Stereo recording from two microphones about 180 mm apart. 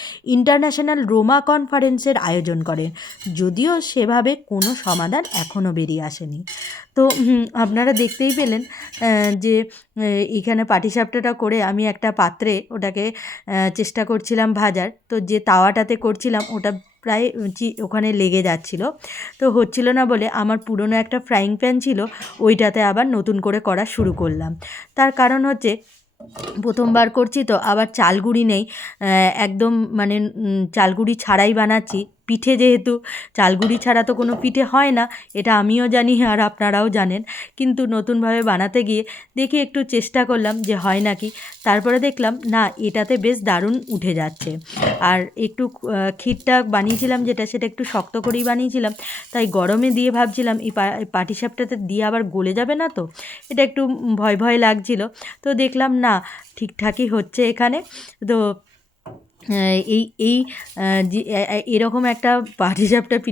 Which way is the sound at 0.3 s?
25° left (ahead or behind).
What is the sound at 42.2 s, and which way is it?
Speech, 10° left (ahead or behind).